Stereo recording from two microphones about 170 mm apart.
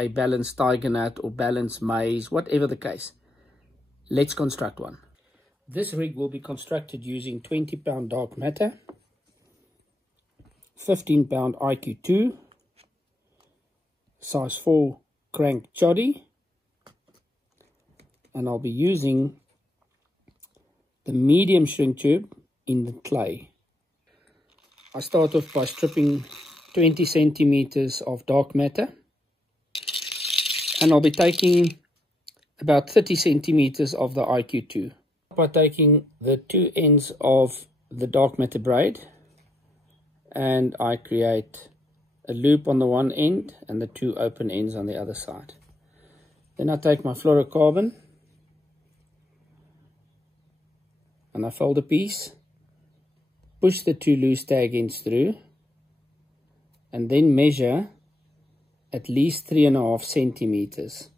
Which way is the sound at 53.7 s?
65° right (ahead or behind).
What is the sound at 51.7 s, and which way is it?
Speech, 5° right (ahead or behind).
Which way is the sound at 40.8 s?
10° right (ahead or behind).